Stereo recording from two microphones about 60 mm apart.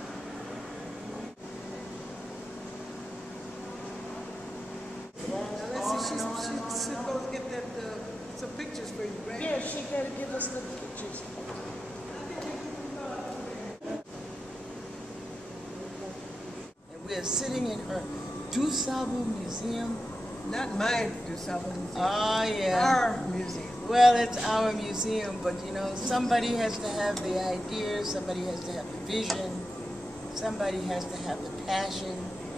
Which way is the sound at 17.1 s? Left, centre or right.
Centre.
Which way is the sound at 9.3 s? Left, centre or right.
Left.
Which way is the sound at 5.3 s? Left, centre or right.
Centre.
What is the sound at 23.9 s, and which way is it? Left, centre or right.
Speech, centre.